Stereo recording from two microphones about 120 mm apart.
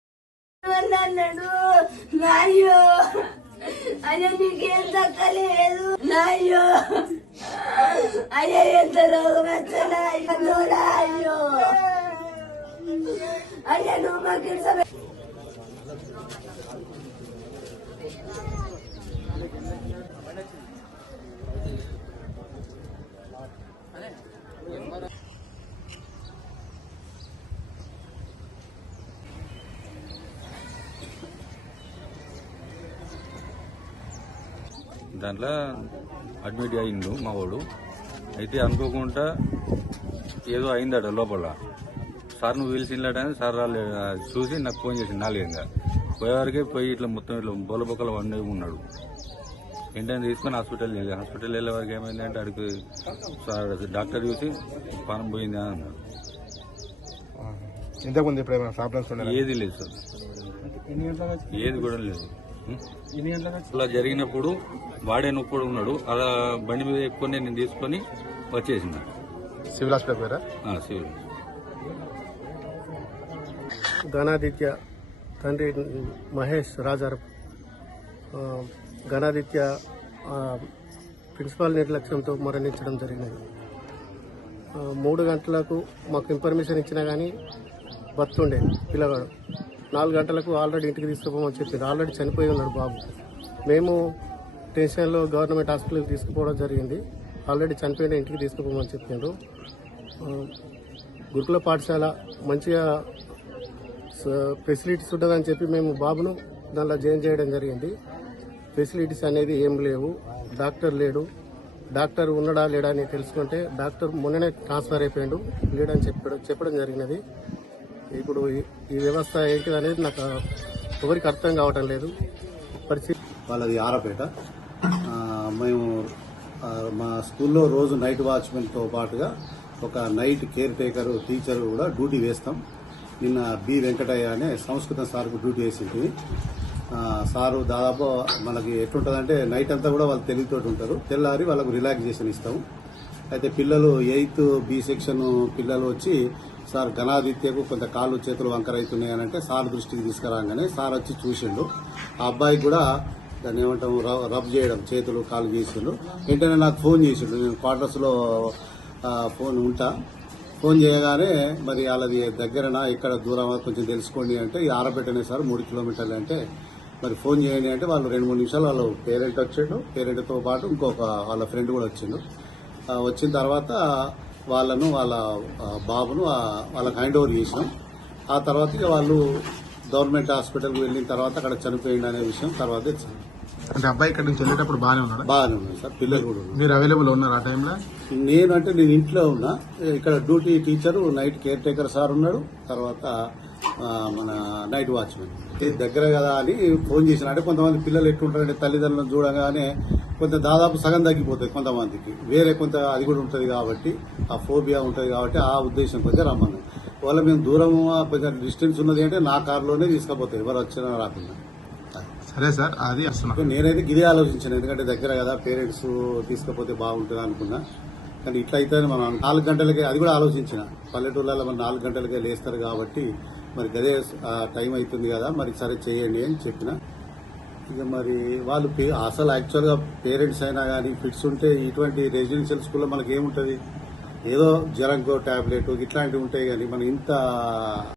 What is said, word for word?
అన్నాడు నాయో అయ్యో నీకేం దక్కలేదు నాయో అయ్యో ఎంత రోగం వచ్చాయో నాయో అయ్యో నువ్వు మాకు దాంట్లో అడ్మిట్ అయిండు మా వాడు. అయితే అనుకోకుండా ఏదో అయిందట లోపల. సార్ నువ్వు పిలిచిండటని సార్ రాలే చూసి నాకు ఫోన్ చేసింది నాలుగేంగా. పోయేవారికి పోయి ఇట్లా మొత్తం ఇట్లా బొల బొక్కలు వండే ఉన్నాడు. ఏంటని తీసుకొని హాస్పిటల్ వెళ్ళి హాస్పిటల్ వెళ్ళే వరకు ఏమైందంటే అడిగి సార్ డాక్టర్ చూసి పానం పోయింది అని అన్నాడు. ఏది లేదు సార్, ఏది కూడా లేదు. అలా జరిగినప్పుడు వాడే నొప్పుడు ఉన్నాడు. అలా బండి మీద ఎక్కువ నేను తీసుకొని వచ్చేసిన సివిల్ హాస్పిటల్ సివిల్ గణాదిత్య తండ్రి మహేష్ రాజార్ గణాదిత్య ప్రిన్సిపాల్ నిర్లక్ష్యంతో మరణించడం జరిగినది. మూడు గంటలకు మాకు ఇన్ఫర్మేషన్ ఇచ్చినా కానీ బతుండే పిల్లగాడు. నాలుగు గంటలకు ఆల్రెడీ ఇంటికి తీసుకుపోమని చెప్పింది. ఆల్రెడీ చనిపోయి ఉన్నాడు బాబు. మేము టెన్షన్లో గవర్నమెంట్ హాస్పిటల్కి తీసుకుపోవడం జరిగింది. ఆల్రెడీ చనిపోయిన ఇంటికి తీసుకుపోమని చెప్పిండ్రు. గురుకుల పాఠశాల మంచిగా ఫెసిలిటీస్ ఉంటుందని చెప్పి మేము బాబును దానిలో జాయిన్ చేయడం జరిగింది. ఫెసిలిటీస్ అనేది ఏం లేవు. డాక్టర్ లేడు. డాక్టర్ ఉన్నాడా లేడా అని తెలుసుకుంటే డాక్టర్ మొన్ననే ట్రాన్స్ఫర్ అయిపోయాడు లేడని చెప్పడం చెప్పడం జరిగినది. ఇప్పుడు ఈ వ్యవస్థ ఏంటిది అనేది నాకు ఎవరికి అర్థం కావటం లేదు. పరిస్థితి వాళ్ళది ఆరపేట. మేము మా స్కూల్లో రోజు నైట్ వాచ్మెన్తో పాటుగా ఒక నైట్ కేర్ టేకర్ టీచర్ కూడా డ్యూటీ వేస్తాం. నిన్న బి వెంకటయ్య అనే సంస్కృతం సార్కు డ్యూటీ వేసింది. సారు దాదాపు మనకి ఎట్లుంటుందంటే నైట్ అంతా కూడా వాళ్ళు తెలివితోటి ఉంటారు. తెల్లారి వాళ్ళకు రిలాక్సేషన్ ఇస్తాము. అయితే పిల్లలు ఎయిత్ బి సెక్షన్ పిల్లలు వచ్చి సార్ గణాదిత్యకు కొంత కాళ్ళు చేతులు వంకర అవుతున్నాయి అని అంటే సార్ దృష్టికి తీసుకురాగానే సార్ వచ్చి చూసిండు. ఆ అబ్బాయికి కూడా దాన్ని ఏమంటాము రబ్ చేయడం చేతులు కాళ్ళు చేసిండు. వెంటనే నాకు ఫోన్ చేసిండు. నేను క్వార్టర్స్లో ఫోన్ ఉంటా. ఫోన్ చేయగానే మరి వాళ్ళది దగ్గరనా ఇక్కడ దూరమా కొంచెం తెలుసుకోండి అంటే ఇది ఆరబెట్టనే సార్ మూడు కిలోమీటర్లు అంటే మరి ఫోన్ చేయండి అంటే వాళ్ళు రెండు మూడు నిమిషాలు వాళ్ళు పేరెంట్ వచ్చిండు. పేరెంట్తో పాటు ఇంకొక వాళ్ళ ఫ్రెండ్ కూడా వచ్చిండు. వచ్చిన తర్వాత వాళ్ళను వాళ్ళ బాబును వాళ్ళకి హ్యాండ్ ఓవర్ చేసినాం. ఆ తర్వాత వాళ్ళు గవర్నమెంట్ హాస్పిటల్కి వెళ్ళిన తర్వాత అక్కడ చనిపోయింది అనే విషయం తర్వాత అంటే అబ్బాయి ఇక్కడ నుంచి వెళ్ళేటప్పుడు బాగానే ఉన్నాడు బాగానే ఉన్నాడు సార్. పిల్లలు కూడా మీరు అవైలబుల్ ఉన్నారు ఆ టైంలో? నేను అంటే నేను ఇంట్లో ఉన్నా. ఇక్కడ duty teacher night care taker sir ఉన్నాడు. తర్వాత మన నైట్ వాచ్మెన్ దగ్గర కదా అని ఫోన్ చేసిన. అంటే కొంతమంది పిల్లలు ఎట్లుంటారంటే తల్లిదండ్రులను చూడగానే కొంత దాదాపు సగం తగ్గిపోతుంది కొంతమందికి. వేరే కొంత అది కూడా ఉంటుంది కాబట్టి ఆ ఫోబియా ఉంటుంది కాబట్టి ఆ ఉద్దేశం కొంచెం రమ్మను. వాళ్ళ మేము దూరం కొంచెం డిస్టెన్స్ ఉన్నది అంటే నా కారులోనే తీసుకుపోతాయి ఎవరు వచ్చినా రాకుండా. సరే సార్ అది నేనైతే ఇదే ఆలోచించాను. ఎందుకంటే దగ్గర కదా పేరెంట్స్ తీసుకపోతే బాగుంటుంది అనుకున్నా. కానీ ఇట్లా అయితే మనం నాలుగు గంటలకే అది కూడా ఆలోచించిన. పల్లెటూళ్ళలో మనం నాలుగు గంటలకే లేస్తారు కాబట్టి మరి గదే టైం అవుతుంది కదా మరి సరే చేయండి అని చెప్పిన. ఇక మరి వాళ్ళు అసలు యాక్చువల్గా పేరెంట్స్ అయినా కానీ ఫిట్స్ ఉంటే ఇటువంటి రెసిడెన్షియల్ స్కూల్లో మనకి ఏముంటుంది ఏదో జ్వరంకో టాబ్లెట్ ఇట్లాంటివి ఉంటాయి. కానీ మనం ఇంత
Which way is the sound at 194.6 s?
40° left (ahead or behind).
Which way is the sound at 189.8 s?
45° left (ahead or behind).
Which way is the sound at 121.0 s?
Centre (ahead or behind).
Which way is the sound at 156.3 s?
40° left (ahead or behind).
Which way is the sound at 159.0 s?
40° left (ahead or behind).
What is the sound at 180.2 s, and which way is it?
A man's voice, 40° left (ahead or behind).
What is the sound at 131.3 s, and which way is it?
Speech, 30° left (ahead or behind).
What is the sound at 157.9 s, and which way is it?
Speech, centre (ahead or behind).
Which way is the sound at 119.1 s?
Centre (ahead or behind).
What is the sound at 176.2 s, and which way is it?
A man's voice, centre (ahead or behind).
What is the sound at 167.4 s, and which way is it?
A man's voice, 40° left (ahead or behind).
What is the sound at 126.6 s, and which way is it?
Speech, centre (ahead or behind).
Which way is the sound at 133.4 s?
30° left (ahead or behind).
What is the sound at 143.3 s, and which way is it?
A man's voice, 30° left (ahead or behind).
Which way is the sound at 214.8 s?
40° left (ahead or behind).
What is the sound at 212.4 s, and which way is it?
Speech, 40° left (ahead or behind).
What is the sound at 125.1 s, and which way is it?
Mantra, centre (ahead or behind).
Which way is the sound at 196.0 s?
35° left (ahead or behind).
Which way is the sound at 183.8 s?
30° left (ahead or behind).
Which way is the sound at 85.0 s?
30° left (ahead or behind).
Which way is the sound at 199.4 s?
40° left (ahead or behind).